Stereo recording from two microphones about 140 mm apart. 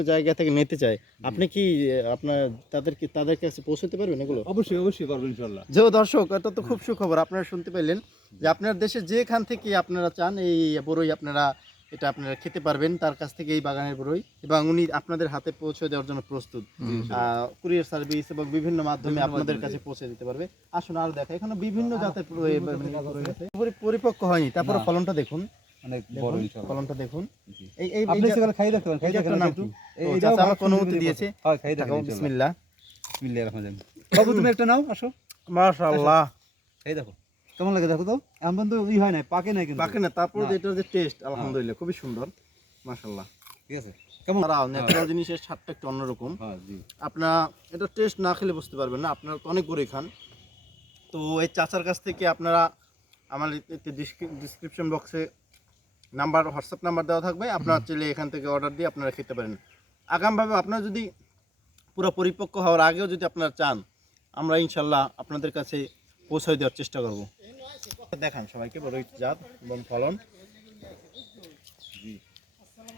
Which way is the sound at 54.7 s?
15° right (ahead or behind).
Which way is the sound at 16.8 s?
25° right (ahead or behind).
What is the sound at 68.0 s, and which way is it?
Speech, 90° right.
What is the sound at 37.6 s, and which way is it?
Speech, 65° right (ahead or behind).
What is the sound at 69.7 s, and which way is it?
Speech, 60° right (ahead or behind).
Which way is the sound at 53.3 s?
30° right (ahead or behind).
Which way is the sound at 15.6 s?
40° right (ahead or behind).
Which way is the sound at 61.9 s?
35° right (ahead or behind).